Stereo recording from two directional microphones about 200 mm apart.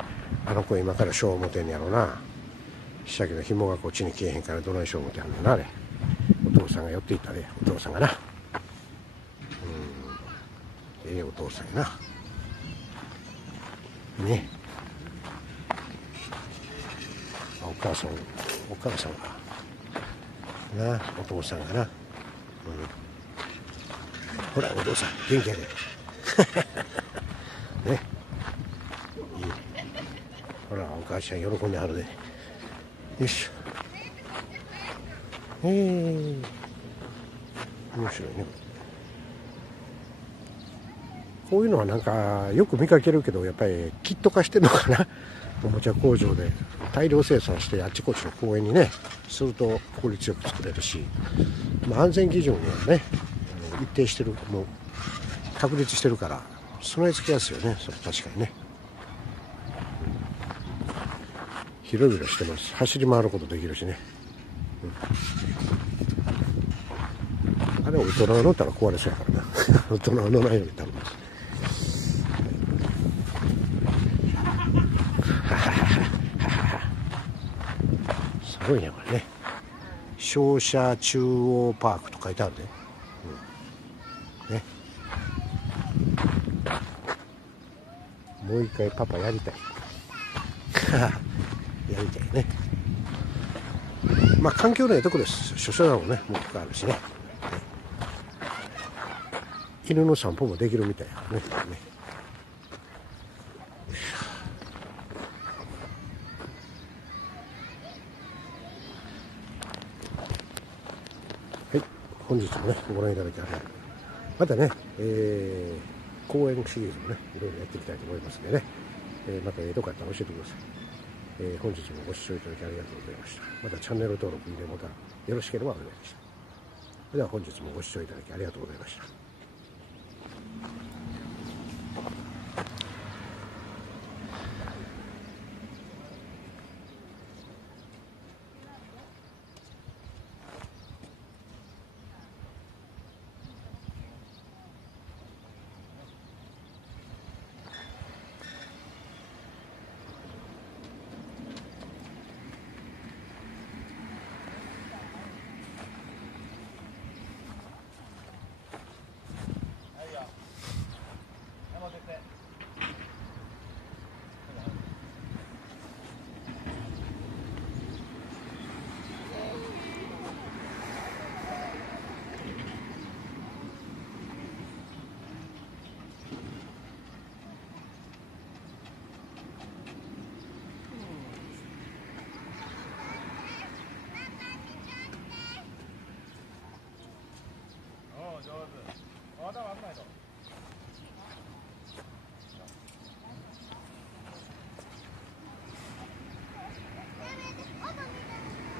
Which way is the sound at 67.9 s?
5° right (ahead or behind).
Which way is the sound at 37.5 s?
5° left (ahead or behind).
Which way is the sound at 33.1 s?
5° left (ahead or behind).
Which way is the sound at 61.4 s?
Centre (ahead or behind).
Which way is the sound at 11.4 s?
5° left (ahead or behind).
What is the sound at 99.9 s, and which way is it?
Speech, 5° right (ahead or behind).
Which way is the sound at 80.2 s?
5° left (ahead or behind).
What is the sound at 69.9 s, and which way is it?
Speech, 5° right (ahead or behind).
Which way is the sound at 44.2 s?
5° right (ahead or behind).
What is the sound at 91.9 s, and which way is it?
Speech, 5° left (ahead or behind).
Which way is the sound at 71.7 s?
20° right (ahead or behind).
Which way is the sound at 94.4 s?
Centre (ahead or behind).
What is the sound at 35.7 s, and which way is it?
Speech, 10° left (ahead or behind).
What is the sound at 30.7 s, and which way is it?
Speech, centre (ahead or behind).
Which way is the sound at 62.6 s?
10° right (ahead or behind).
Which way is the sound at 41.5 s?
10° right (ahead or behind).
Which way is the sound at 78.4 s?
5° right (ahead or behind).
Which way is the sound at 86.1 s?
5° left (ahead or behind).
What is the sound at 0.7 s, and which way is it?
Speech, centre (ahead or behind).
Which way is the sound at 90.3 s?
Centre (ahead or behind).